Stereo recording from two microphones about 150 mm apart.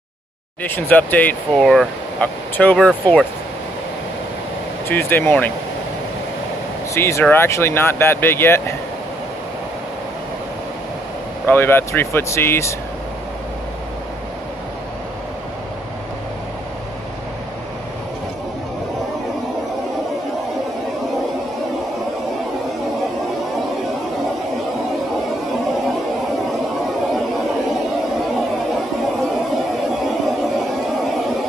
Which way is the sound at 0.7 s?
10° left (ahead or behind).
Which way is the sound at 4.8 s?
15° left (ahead or behind).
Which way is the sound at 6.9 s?
20° left (ahead or behind).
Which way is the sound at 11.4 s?
15° left (ahead or behind).